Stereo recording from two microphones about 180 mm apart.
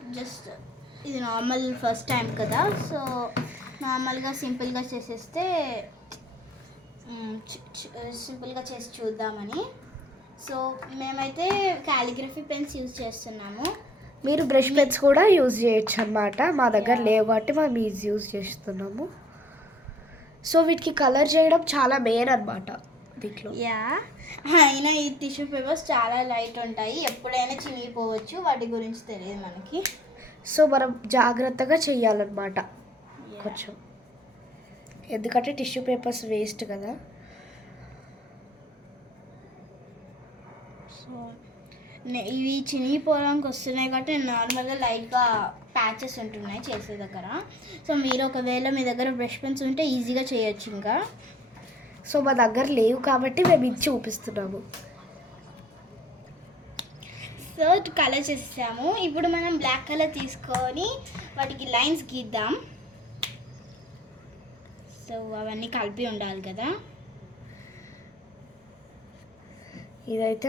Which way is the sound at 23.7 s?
60° right (ahead or behind).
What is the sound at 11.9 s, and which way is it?
A woman's voice, 25° right (ahead or behind).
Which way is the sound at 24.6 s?
30° right (ahead or behind).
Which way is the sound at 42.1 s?
50° right (ahead or behind).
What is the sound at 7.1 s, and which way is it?
A woman's voice, 20° right (ahead or behind).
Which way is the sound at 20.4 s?
20° right (ahead or behind).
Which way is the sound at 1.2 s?
25° right (ahead or behind).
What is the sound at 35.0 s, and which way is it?
A woman's voice, 5° left (ahead or behind).